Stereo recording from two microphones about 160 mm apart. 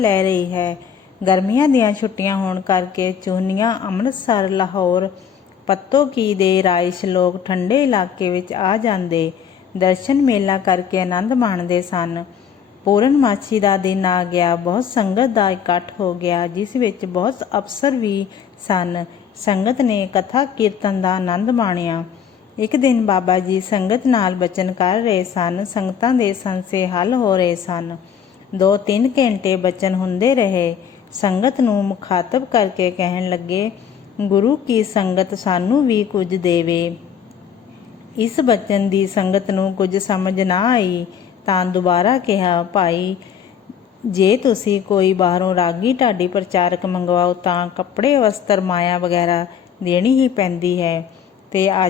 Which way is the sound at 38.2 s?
30° left (ahead or behind).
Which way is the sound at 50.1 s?
35° left (ahead or behind).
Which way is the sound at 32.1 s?
35° left (ahead or behind).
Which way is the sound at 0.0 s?
25° left (ahead or behind).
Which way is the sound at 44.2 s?
25° left (ahead or behind).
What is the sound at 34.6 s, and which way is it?
A woman's voice, 25° left (ahead or behind).